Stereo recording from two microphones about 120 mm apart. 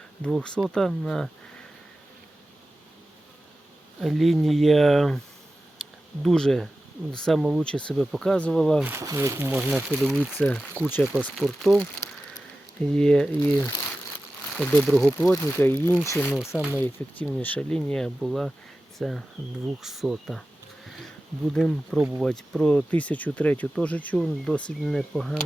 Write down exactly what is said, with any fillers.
двохсота лінія дуже саме лучше себе показувала. Як можна подивитися, куча паспортів є і доброго плотника і інші, але найефективніша лінія була ця двохсота. Будемо пробувати. Про тисячу три теж чув, досить непогано.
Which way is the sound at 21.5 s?
Centre (ahead or behind).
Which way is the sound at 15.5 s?
15° left (ahead or behind).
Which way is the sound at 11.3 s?
Centre (ahead or behind).